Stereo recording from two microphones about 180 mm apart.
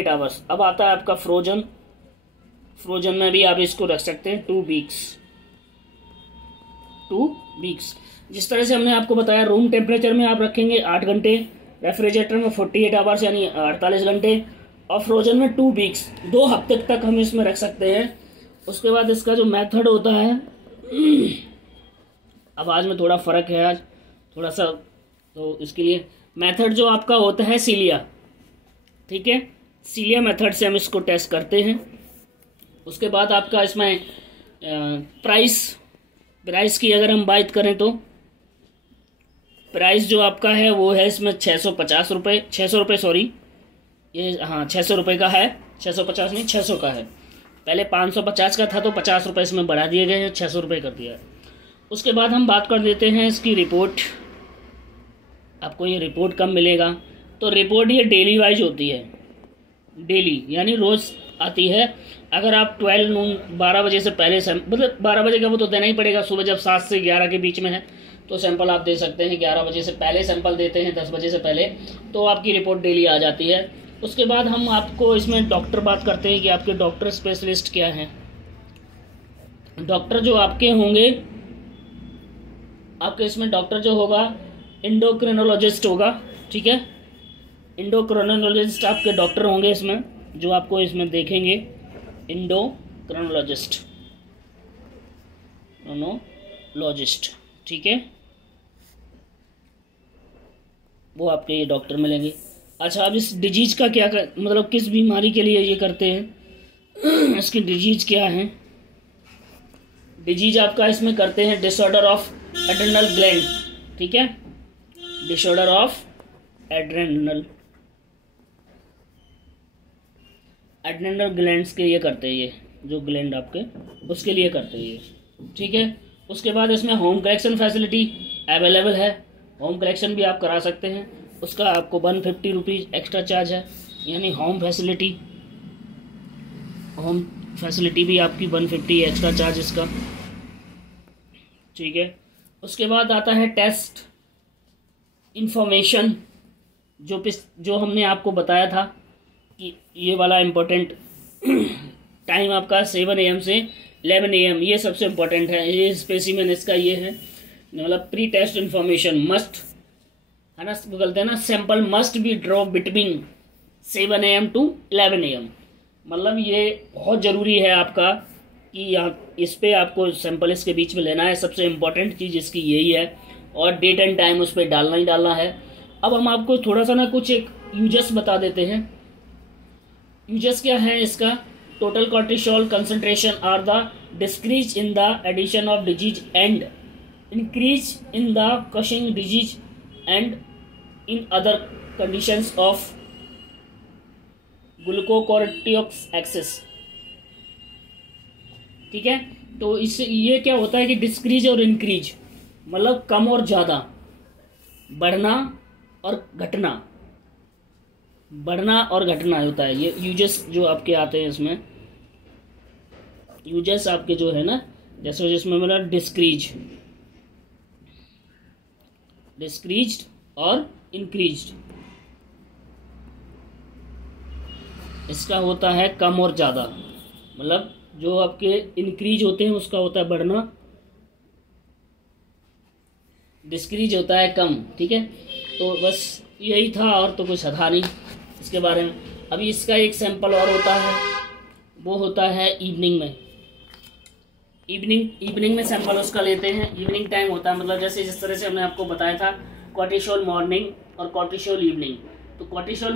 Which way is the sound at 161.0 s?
40° right (ahead or behind).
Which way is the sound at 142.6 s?
55° right (ahead or behind).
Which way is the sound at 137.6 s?
55° right (ahead or behind).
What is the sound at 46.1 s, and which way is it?
Speech, 45° right (ahead or behind).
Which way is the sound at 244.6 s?
60° right (ahead or behind).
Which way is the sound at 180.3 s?
50° right (ahead or behind).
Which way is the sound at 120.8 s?
50° right (ahead or behind).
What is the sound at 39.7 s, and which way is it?
Speech, 45° right (ahead or behind).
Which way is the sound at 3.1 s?
50° right (ahead or behind).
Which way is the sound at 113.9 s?
55° right (ahead or behind).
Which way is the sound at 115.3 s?
55° right (ahead or behind).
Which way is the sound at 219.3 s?
50° right (ahead or behind).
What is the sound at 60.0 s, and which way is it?
Speech, 45° right (ahead or behind).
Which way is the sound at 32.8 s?
55° right (ahead or behind).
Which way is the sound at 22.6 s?
50° right (ahead or behind).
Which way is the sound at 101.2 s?
55° right (ahead or behind).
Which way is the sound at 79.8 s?
55° right (ahead or behind).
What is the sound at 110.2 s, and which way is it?
Speech, 55° right (ahead or behind).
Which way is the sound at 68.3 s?
50° right (ahead or behind).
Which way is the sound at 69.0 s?
55° right (ahead or behind).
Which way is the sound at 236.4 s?
55° right (ahead or behind).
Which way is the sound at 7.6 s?
50° right (ahead or behind).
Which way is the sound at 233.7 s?
50° right (ahead or behind).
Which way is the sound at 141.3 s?
50° right (ahead or behind).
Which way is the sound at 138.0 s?
50° right (ahead or behind).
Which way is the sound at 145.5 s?
50° right (ahead or behind).